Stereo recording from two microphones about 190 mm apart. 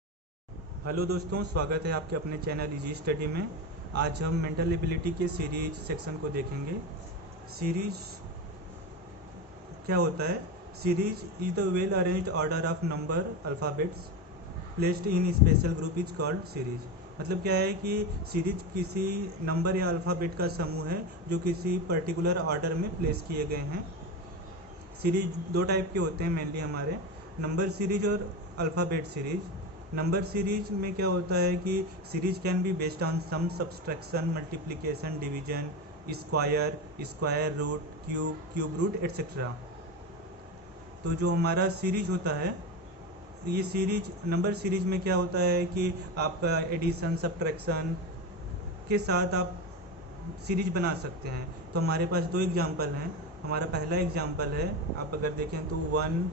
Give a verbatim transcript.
Hello दोस्तों, स्वागत है आपके अपने चैनल इजी स्टडी में। आज हम मेंटल एबिलिटी के सीरीज सेक्शन को देखेंगे। सीरीज क्या होता है? Series is the well arranged order of number alphabets placed in special group is called series. मतलब क्या है कि सीरीज किसी नंबर या अल्फ़ाबेट का समूह है जो किसी पर्टिकुलर ऑर्डर में प्लेस किए गए हैं। सीरीज दो टाइप के होते हैं मेनली हमारे, नंबर सीरीज और अल्फ़ाबेट सीरीज। नंबर सीरीज में क्या होता है कि series can be based on some, subtraction, multiplication, division, square, square root, cube, cube root etcetera. तो जो हमारा सीरीज होता है, ये सीरीज नंबर सीरीज में क्या होता है कि आपका एडिशन, सब्ट्रैक्शन के साथ आप सीरीज बना सकते हैं। तो हमारे पास दो एग्जांपल हैं। हमारा पहला एग्जांपल है, आप अगर देखें तो वन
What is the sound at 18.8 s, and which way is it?
Speech, 55° right (ahead or behind).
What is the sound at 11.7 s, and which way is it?
A man's voice, 55° right (ahead or behind).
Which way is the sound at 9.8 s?
55° right (ahead or behind).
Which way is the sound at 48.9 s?
60° right (ahead or behind).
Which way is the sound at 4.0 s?
55° right (ahead or behind).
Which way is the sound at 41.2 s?
60° right (ahead or behind).